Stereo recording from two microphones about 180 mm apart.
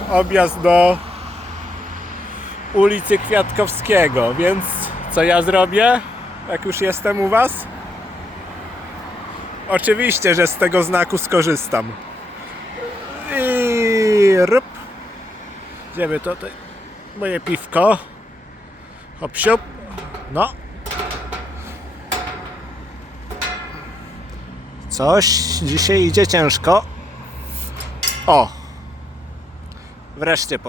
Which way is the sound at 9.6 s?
10° right (ahead or behind).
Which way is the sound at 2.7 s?
10° right (ahead or behind).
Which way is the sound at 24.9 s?
20° right (ahead or behind).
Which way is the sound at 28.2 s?
20° right (ahead or behind).